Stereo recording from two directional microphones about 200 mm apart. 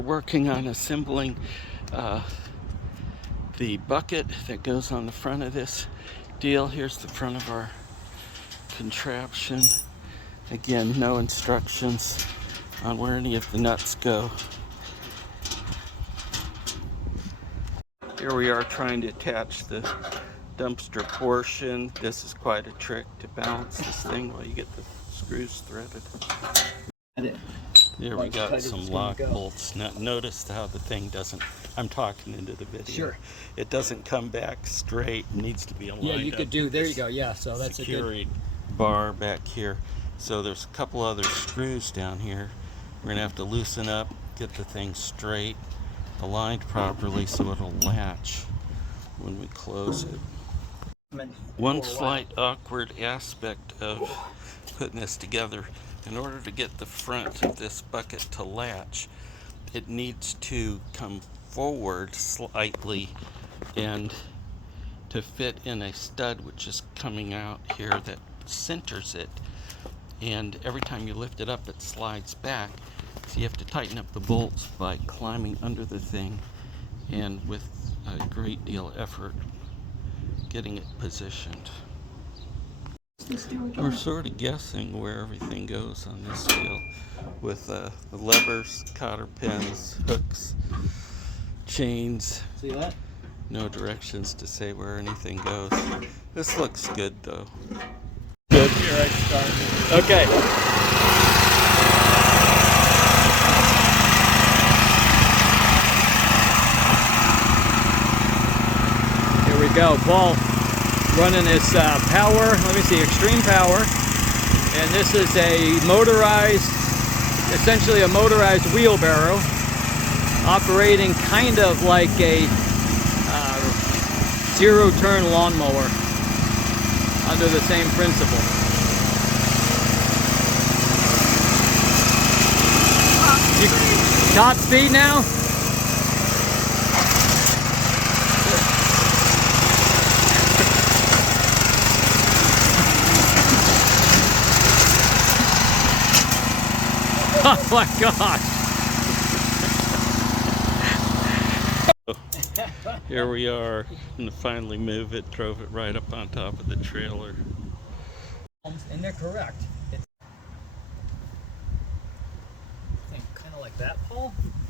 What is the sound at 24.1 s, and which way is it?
Speech, 10° right (ahead or behind).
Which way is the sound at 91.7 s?
Centre (ahead or behind).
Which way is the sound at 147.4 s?
Centre (ahead or behind).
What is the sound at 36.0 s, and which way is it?
Speech, 25° right (ahead or behind).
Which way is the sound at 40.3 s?
Centre (ahead or behind).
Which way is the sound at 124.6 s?
Centre (ahead or behind).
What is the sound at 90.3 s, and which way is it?
Speech, 20° right (ahead or behind).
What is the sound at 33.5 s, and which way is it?
Speech, 5° right (ahead or behind).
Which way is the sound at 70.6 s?
5° right (ahead or behind).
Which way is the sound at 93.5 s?
Centre (ahead or behind).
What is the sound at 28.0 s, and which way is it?
Speech, centre (ahead or behind).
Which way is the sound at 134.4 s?
10° right (ahead or behind).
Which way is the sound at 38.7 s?
5° right (ahead or behind).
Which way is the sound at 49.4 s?
5° left (ahead or behind).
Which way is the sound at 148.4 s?
10° left (ahead or behind).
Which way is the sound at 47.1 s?
Centre (ahead or behind).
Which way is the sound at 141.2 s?
20° left (ahead or behind).